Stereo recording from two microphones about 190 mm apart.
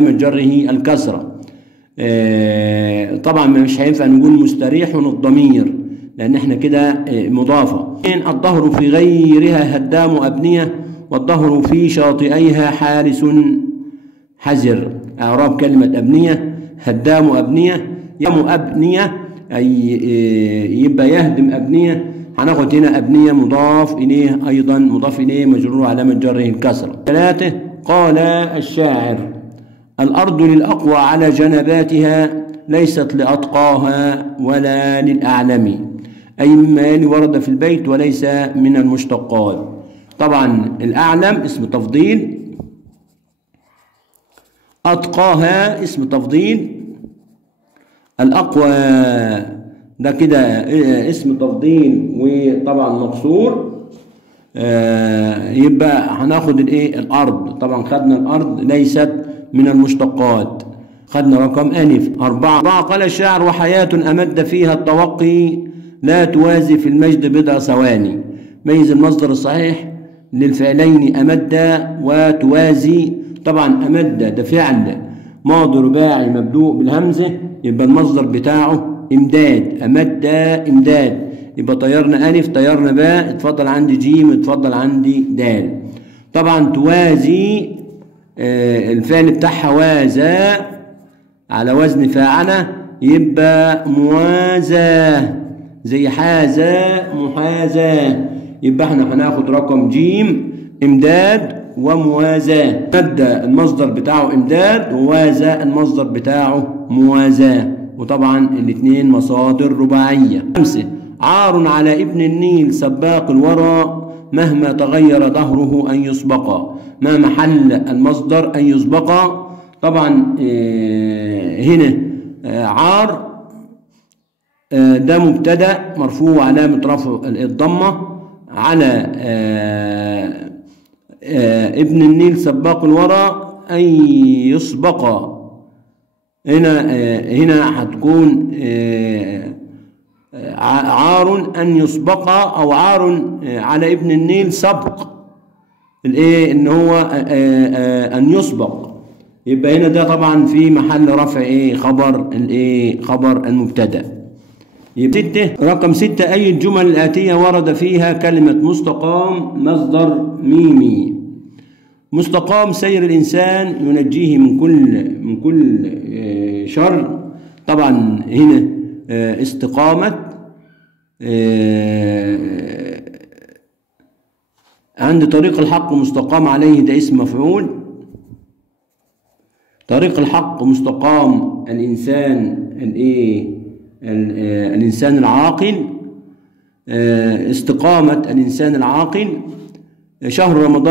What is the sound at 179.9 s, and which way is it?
A man's voice, 50° right (ahead or behind).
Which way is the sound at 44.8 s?
55° right (ahead or behind).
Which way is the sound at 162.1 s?
50° right (ahead or behind).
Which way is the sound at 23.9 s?
50° right (ahead or behind).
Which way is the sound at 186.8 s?
50° right (ahead or behind).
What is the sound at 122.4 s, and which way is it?
A man's voice, 50° right (ahead or behind).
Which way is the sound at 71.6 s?
50° right (ahead or behind).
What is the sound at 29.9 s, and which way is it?
A man's voice, 50° right (ahead or behind).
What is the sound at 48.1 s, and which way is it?
A man's voice, 55° right (ahead or behind).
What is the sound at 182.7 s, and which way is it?
Mantra, 60° right (ahead or behind).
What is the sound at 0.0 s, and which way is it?
A man's voice, 45° right (ahead or behind).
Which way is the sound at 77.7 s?
45° right (ahead or behind).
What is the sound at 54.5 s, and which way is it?
A man's voice, 50° right (ahead or behind).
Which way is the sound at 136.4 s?
50° right (ahead or behind).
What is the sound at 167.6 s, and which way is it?
A man's voice, 50° right (ahead or behind).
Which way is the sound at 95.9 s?
55° right (ahead or behind).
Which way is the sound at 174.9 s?
50° right (ahead or behind).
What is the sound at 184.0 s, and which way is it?
A man's voice, 60° right (ahead or behind).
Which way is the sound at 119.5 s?
55° right (ahead or behind).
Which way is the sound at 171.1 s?
50° right (ahead or behind).